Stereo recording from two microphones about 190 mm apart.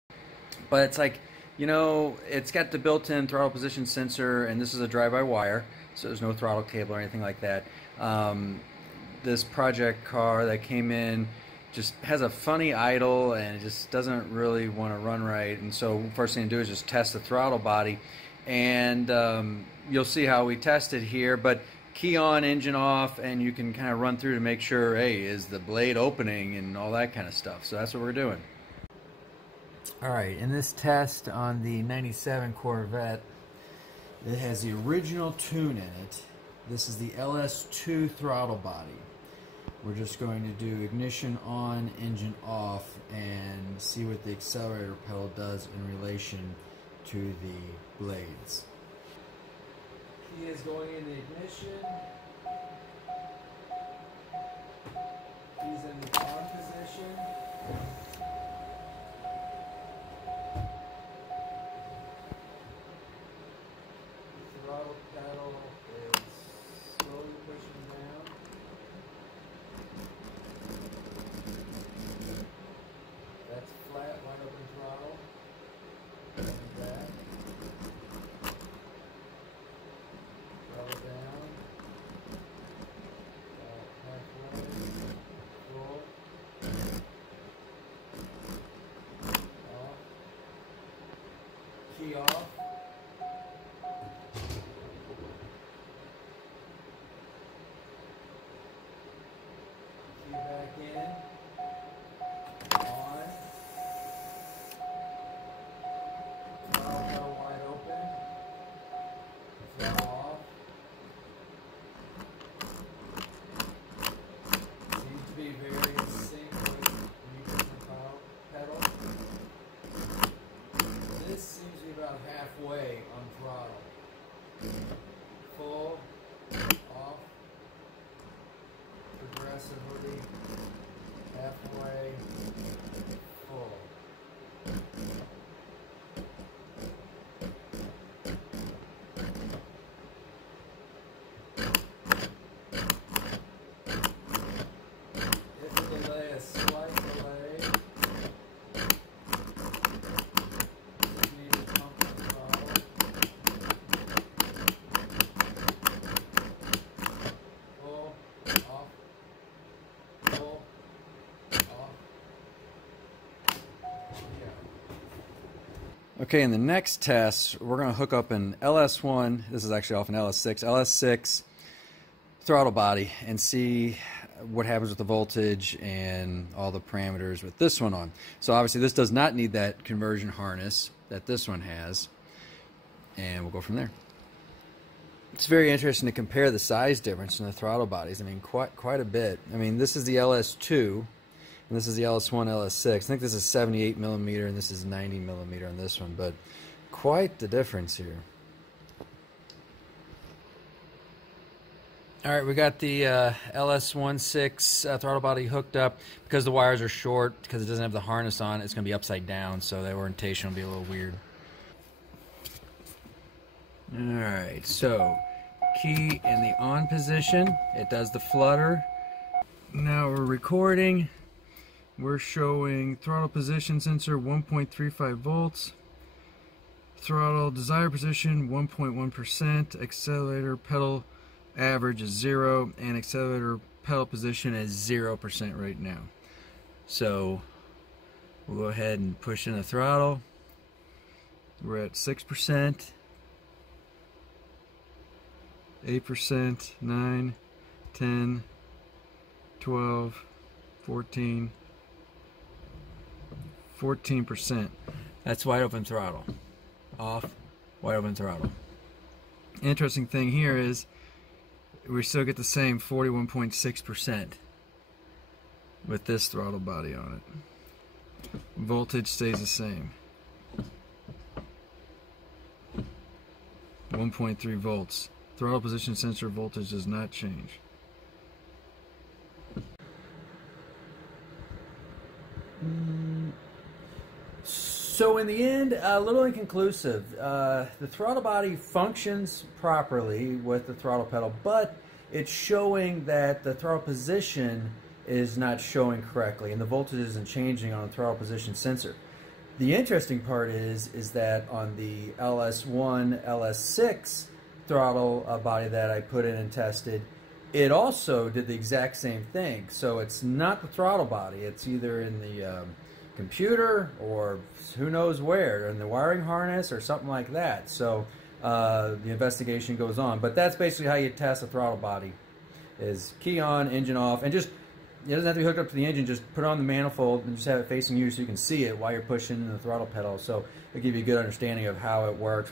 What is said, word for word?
But it's like, you know, it's got the built-in throttle position sensor, and this is a drive-by-wire, so there's no throttle cable or anything like that. Um, this project car that came in just has a funny idle, and it just doesn't really want to run right. And so first thing to do is just test the throttle body, and um, you'll see how we test it here. But key on, engine off, and you can kind of run through to make sure, hey, is the blade opening and all that kind of stuff. So that's what we're doing. Alright, in this test on the ninety-seven Corvette, it has the original tune in it. This is the L S two throttle body. We're just going to do ignition on, engine off, and see what the accelerator pedal does in relation to the blades. Key is going into ignition. He's in the on position. The throttle pedal is slowly pushing down. That's flat, wide open throttle. And back. Throttle down. Uh, halfway. Full. Off. Key off. Key back in. On. Throttle pedal wide open. Throttle off. Seems to be very in sync with the different pedal. This seems to be about halfway on throttle. Full, off, progressively, halfway, full. If the delay is slight delay, you need to pump the throttle. Full, off, full, off. Yeah. Okay, in the next test, we're going to hook up an L S one. This is actually off an L S six. L S six throttle body and see what happens with the voltage and all the parameters with this one on. So obviously this does not need that conversion harness that this one has, and we'll go from there. It's very interesting to compare the size difference in the throttle bodies. I mean, quite quite a bit. I mean, this is the L S two and this is the L S one, L S six. I think this is seventy-eight millimeter and this is ninety millimeter on this one, but quite the difference here. All right, we got the uh, L S one six uh, throttle body hooked up. Because the wires are short, because it doesn't have the harness on, it's going to be upside down, so that orientation will be a little weird. All right, so key in the on position, it does the flutter. Now we're recording. We're showing throttle position sensor one point three five volts. Throttle desired position one point one percent. Accelerator pedal average is zero, and accelerator pedal position is zero percent right now. So we'll go ahead and push in the throttle. We're at six percent, eight percent, nine, ten, twelve, fourteen, fourteen percent. That's wide open throttle. Off, wide open throttle. Interesting thing here is we still get the same forty-one point six percent with this throttle body on it. Voltage stays the same. one point three volts. Throttle position sensor voltage does not change. So in the end, a little inconclusive. Uh, the throttle body functions properly with the throttle pedal, but it's showing that the throttle position is not showing correctly and the voltage isn't changing on the throttle position sensor. The interesting part is, is that on the L S one, L S six throttle uh, body that I put in and tested, it also did the exact same thing. So it's not the throttle body, it's either in the um, computer or who knows where, in the wiring harness or something like that. So uh, the investigation goes on, but that's basically how you test a throttle body: is key on, engine off, and just, it doesn't have to be hooked up to the engine, just put on the manifold and just have it facing you so you can see it while you're pushing the throttle pedal. So it'll give you a good understanding of how it works.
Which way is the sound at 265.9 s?
Centre (ahead or behind).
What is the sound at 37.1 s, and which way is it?
Speech, 15° right (ahead or behind).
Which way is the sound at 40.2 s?
15° right (ahead or behind).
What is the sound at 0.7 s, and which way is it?
Speech, 5° right (ahead or behind).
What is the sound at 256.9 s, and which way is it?
Speech, centre (ahead or behind).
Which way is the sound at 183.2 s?
10° left (ahead or behind).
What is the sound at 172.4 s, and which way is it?
Speech, 15° left (ahead or behind).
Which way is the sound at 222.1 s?
5° left (ahead or behind).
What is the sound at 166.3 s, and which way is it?
Speech, 10° left (ahead or behind).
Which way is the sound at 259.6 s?
Centre (ahead or behind).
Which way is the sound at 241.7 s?
5° left (ahead or behind).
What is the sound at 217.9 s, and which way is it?
Speech, centre (ahead or behind).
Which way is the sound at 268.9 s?
Centre (ahead or behind).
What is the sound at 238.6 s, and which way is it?
Speech, 5° left (ahead or behind).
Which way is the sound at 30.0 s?
10° right (ahead or behind).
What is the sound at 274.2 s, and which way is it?
Speech, 5° left (ahead or behind).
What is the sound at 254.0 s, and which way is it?
Speech, centre (ahead or behind).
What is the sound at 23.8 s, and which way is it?
Speech, 5° right (ahead or behind).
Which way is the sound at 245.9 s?
Centre (ahead or behind).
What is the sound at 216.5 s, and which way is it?
Speech, centre (ahead or behind).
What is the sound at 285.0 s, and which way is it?
Speech, 10° right (ahead or behind).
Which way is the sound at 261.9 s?
Centre (ahead or behind).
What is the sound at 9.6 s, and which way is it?
Speech, 5° right (ahead or behind).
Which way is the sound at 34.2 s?
15° right (ahead or behind).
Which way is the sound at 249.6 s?
Centre (ahead or behind).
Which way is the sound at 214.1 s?
5° left (ahead or behind).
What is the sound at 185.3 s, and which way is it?
Speech, 5° left (ahead or behind).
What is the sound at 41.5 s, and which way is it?
Speech, 15° right (ahead or behind).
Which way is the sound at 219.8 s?
5° left (ahead or behind).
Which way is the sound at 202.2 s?
5° left (ahead or behind).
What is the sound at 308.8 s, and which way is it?
A man's voice, 15° right (ahead or behind).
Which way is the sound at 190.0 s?
10° left (ahead or behind).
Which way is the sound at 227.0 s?
5° left (ahead or behind).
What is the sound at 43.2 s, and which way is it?
Speech, 15° right (ahead or behind).